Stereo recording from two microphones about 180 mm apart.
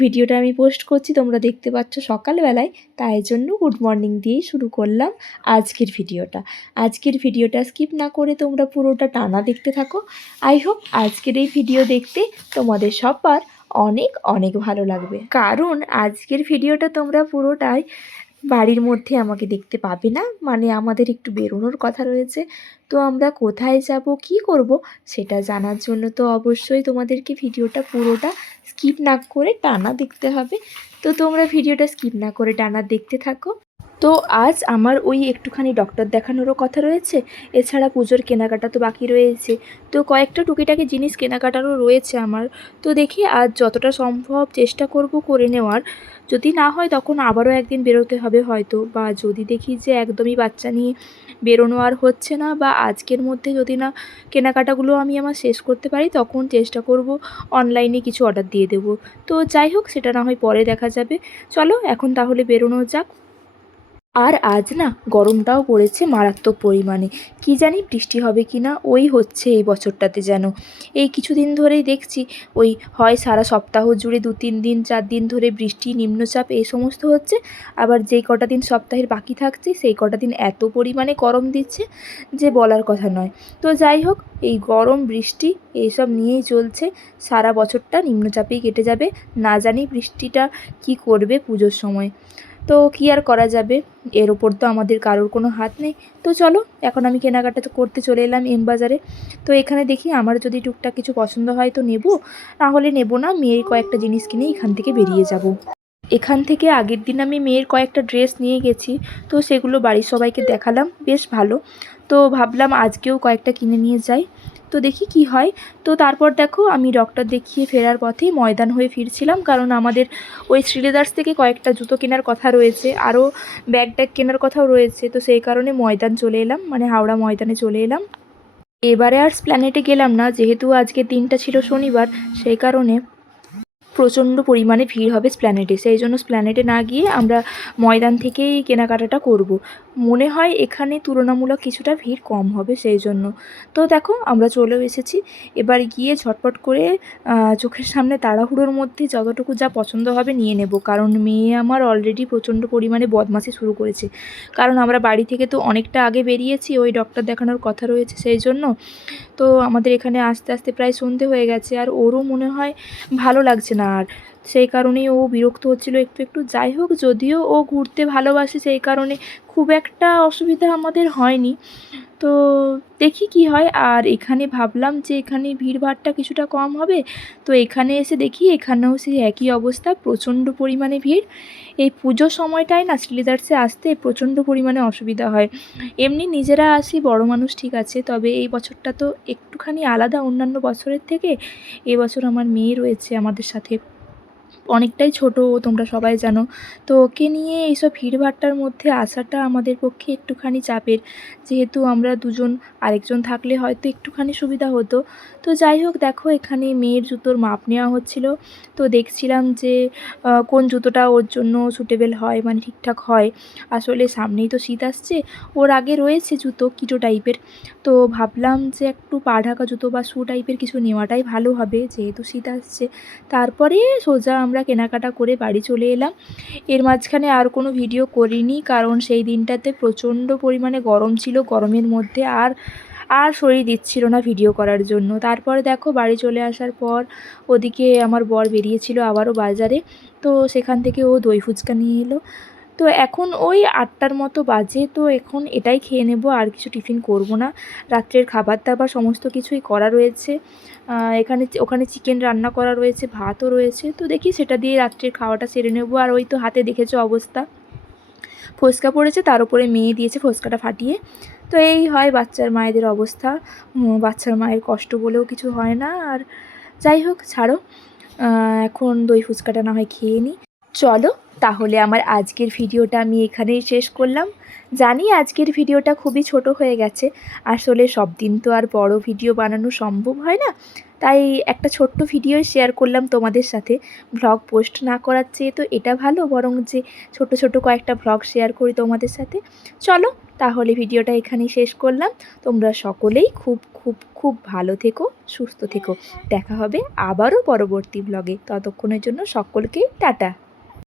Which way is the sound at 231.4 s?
5° left (ahead or behind).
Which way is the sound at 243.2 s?
Centre (ahead or behind).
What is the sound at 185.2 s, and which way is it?
A woman's voice, 5° left (ahead or behind).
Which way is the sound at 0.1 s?
15° left (ahead or behind).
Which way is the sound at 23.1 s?
15° left (ahead or behind).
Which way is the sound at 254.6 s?
5° left (ahead or behind).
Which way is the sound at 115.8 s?
10° left (ahead or behind).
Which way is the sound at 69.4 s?
5° left (ahead or behind).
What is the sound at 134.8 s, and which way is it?
Speech, 5° left (ahead or behind).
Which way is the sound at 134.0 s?
25° left (ahead or behind).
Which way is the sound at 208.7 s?
10° left (ahead or behind).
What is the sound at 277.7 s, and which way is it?
Speech, 10° left (ahead or behind).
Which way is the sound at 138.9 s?
5° left (ahead or behind).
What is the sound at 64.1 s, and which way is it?
Speech, 20° left (ahead or behind).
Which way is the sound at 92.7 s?
10° left (ahead or behind).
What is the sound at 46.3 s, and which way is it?
Speech, 10° left (ahead or behind).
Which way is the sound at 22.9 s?
20° left (ahead or behind).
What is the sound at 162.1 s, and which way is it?
Speech, centre (ahead or behind).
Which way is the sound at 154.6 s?
Centre (ahead or behind).